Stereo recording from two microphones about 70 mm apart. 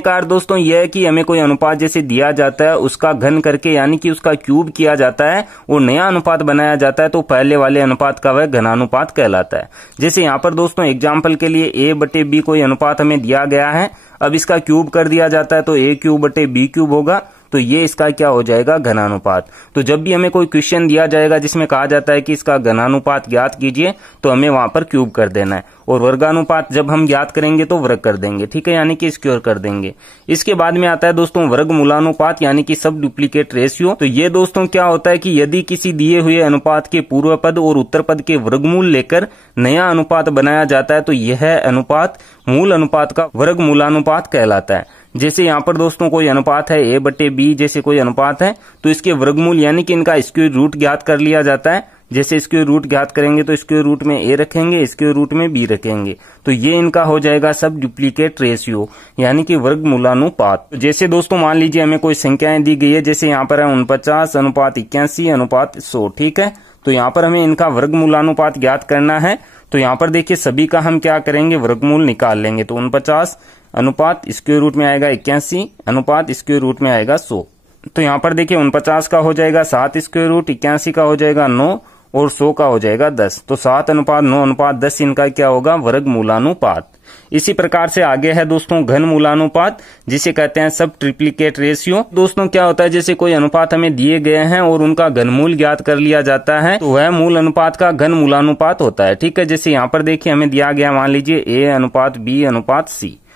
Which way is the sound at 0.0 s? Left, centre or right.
Left.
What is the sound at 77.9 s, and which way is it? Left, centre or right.
Speech, left.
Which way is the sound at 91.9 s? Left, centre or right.
Left.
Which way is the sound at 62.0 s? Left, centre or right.
Left.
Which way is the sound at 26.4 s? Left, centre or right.
Left.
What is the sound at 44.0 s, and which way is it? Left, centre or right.
Speech, left.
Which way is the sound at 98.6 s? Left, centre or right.
Left.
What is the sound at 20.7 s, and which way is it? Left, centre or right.
Speech, left.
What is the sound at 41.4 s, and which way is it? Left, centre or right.
Speech, centre.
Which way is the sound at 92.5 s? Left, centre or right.
Centre.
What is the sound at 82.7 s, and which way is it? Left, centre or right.
Speech, left.